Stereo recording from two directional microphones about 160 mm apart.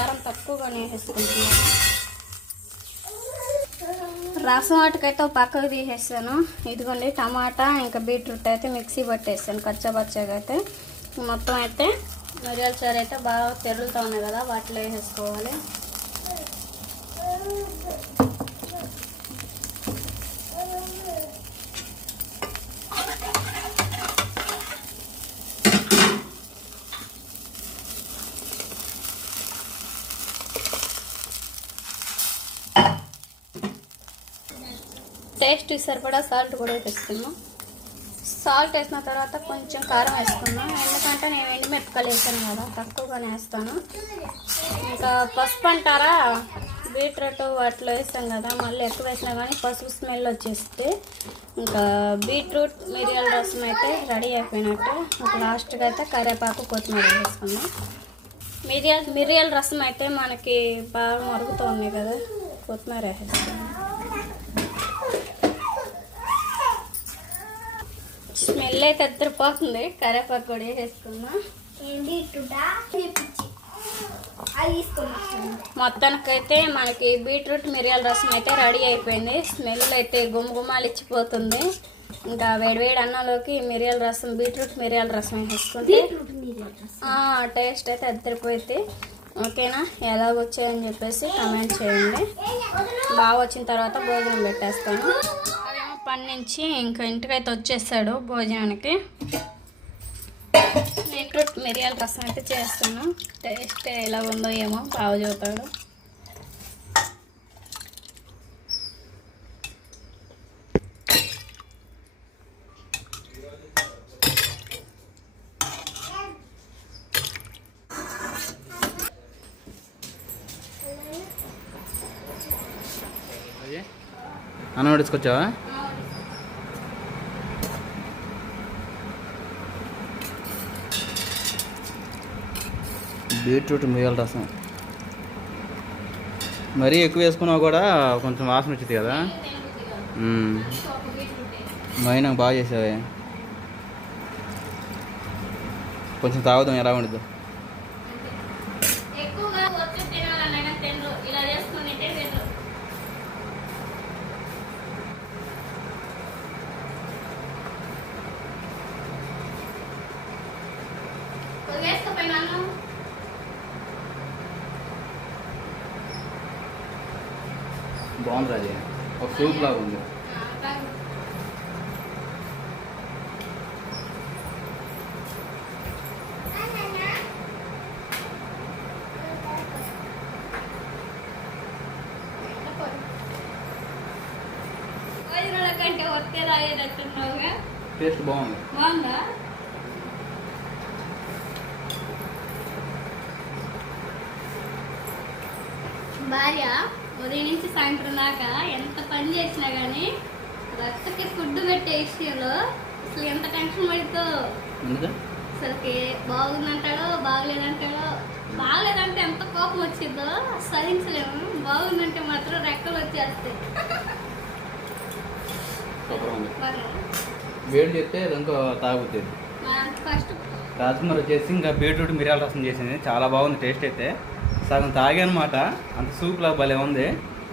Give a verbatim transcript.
కారం తక్కువగానే వేసుకుంటున్నాను. రసం వాటికైతే పక్కకు తీసేసాను. ఇదిగోండి టమాటా ఇంకా బీట్రూట్ అయితే మిక్సీ పట్టేసాను కచ్చాబచ్చాగా. అయితే మొత్తం అయితే మిరియాల చారు అయితే బాగా తెరులుతూ ఉన్నాయి కదా, వాటిలో వేసేసుకోవాలి. టేస్ట్ సరిపడా సాల్ట్ కూడా వేసుకున్నాం. సాల్ట్ వేసిన తర్వాత కొంచెం కారం వేసుకున్నాం, ఎందుకంటే నేను ఎండుమిరపకాయలు వేసాను కదా, తక్కువగానే వేస్తాను. ఇంకా పసుపు అంటారా, బీట్రూట్ వాటిలో వేసాం కదా, మళ్ళీ ఎక్కువ వేసినా కానీ పసుపు స్మెల్ వచ్చేస్తే ఇంకా బీట్రూట్ మిరియాల రసం అయితే రెడీ అయిపోయినట్టు. ఇంకా లాస్ట్గా అయితే కరివేపాకు కొత్తిమీర వేసుకున్నాం. మిరియాల మిరియాల రసం అయితే మనకి బాగా మరుగుతుంది కదా, కొత్తిమీర వేసేస్తాం. స్మెల్ అయితే ఎద్దరిపోతుంది. కరివేపాకు కూడా వేసుకున్నా. మొత్తానికైతే మనకి బీట్రూట్ మిరియాల రసం అయితే రెడీ అయిపోయింది. స్మెల్ అయితే గుమగుమాలు ఇచ్చిపోతుంది. ఇంకా వేడివేడి అన్నంలోకి మిరియాల రసం బీట్రూట్ మిరియాల రసం వేసుకుంటే టేస్ట్ అయితే ఎద్దరిపోయింది. ఓకేనా, ఎలా వచ్చాయని చెప్పేసి కామెంట్ చేయండి. బాగా వచ్చిన తర్వాత భోజనం పెట్టేస్తాను. పని నుంచి ఇంకా ఇంటికైతే వచ్చేసాడు భోజనానికి. బీట్రూట్ మిరియాల రసం అయితే చేస్తాను. టేస్ట్ ఎలా ఉందో ఏమో బాగా చూస్తాడు. అన్నం వడ్డించుకొచ్చావా? బీట్రూట్ మిరియాల రసం మరీ ఎక్కువ వేసుకున్నా కూడా కొంచెం వాసన వచ్చింది కదా. మైనా బాగా చేసావే. కొంచెం తాగుదాం ఎలా ఉండదు. బాగుంది రాజే, ఒక సూప్ లాగా ఉంది. టేస్ట్ బాగుంది. బాగుందా? భార్య ఉదయం నుంచి సాయంత్రం దాకా ఎంత పని చేసినా కానీ రక్తకి ఫుడ్ పెట్టే విషయంలో అసలు ఎంత టెన్షన్ పడుతో. అసలుకి బాగుందంటాడో బాగలేదంటాడో. బాగలేదంటే ఎంత కోపం వచ్చిందో సహించలేము, బాగుందంటే మాత్రం రెక్కలు వచ్చేస్తాయి. వేడి చెప్తే ఇంకా తాగుతుంది. ఫస్ట్ రాజకుమార్ వచ్చేసి ఇంకా బీట్రూట్ మిరియాల రసం చేసింది. చాలా బాగుంది టేస్ట్ అయితే. సగం తాగానమాట, అంత సూప్ లా భలే ఉంది.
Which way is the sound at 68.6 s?
30° left (ahead or behind).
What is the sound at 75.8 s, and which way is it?
A woman's voice, 30° left (ahead or behind).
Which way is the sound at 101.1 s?
Centre (ahead or behind).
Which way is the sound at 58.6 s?
30° left (ahead or behind).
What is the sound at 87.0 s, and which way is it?
A woman's voice, 25° left (ahead or behind).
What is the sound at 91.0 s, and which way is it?
A woman's voice, 25° left (ahead or behind).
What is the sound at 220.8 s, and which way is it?
A man's voice, centre (ahead or behind).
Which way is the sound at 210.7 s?
35° right (ahead or behind).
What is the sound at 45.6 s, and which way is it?
Speech, 25° left (ahead or behind).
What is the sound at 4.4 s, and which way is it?
A woman's voice, 25° left (ahead or behind).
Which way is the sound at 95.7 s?
Centre (ahead or behind).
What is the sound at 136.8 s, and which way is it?
Speech, centre (ahead or behind).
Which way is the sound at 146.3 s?
Centre (ahead or behind).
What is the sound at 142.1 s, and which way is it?
Speech, centre (ahead or behind).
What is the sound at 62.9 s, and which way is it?
A woman's voice, 30° left (ahead or behind).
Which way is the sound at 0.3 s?
35° left (ahead or behind).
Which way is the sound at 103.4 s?
5° right (ahead or behind).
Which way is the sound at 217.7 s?
Centre (ahead or behind).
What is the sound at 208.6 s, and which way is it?
A woman's voice, 35° right (ahead or behind).